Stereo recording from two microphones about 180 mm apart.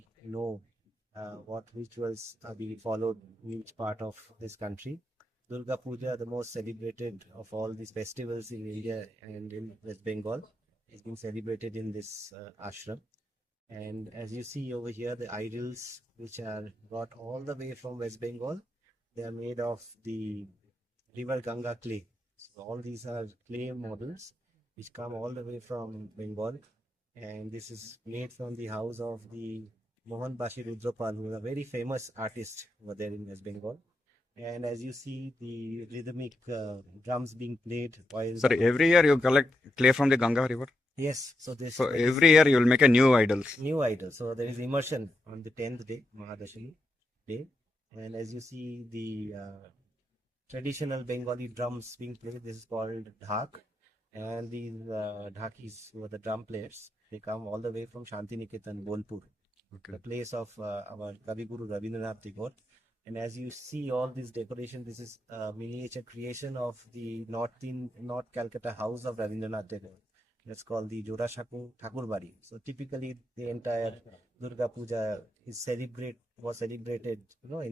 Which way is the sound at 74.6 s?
15° right (ahead or behind).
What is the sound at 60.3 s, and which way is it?
Speech, 15° right (ahead or behind).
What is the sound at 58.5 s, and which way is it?
Speech, 10° right (ahead or behind).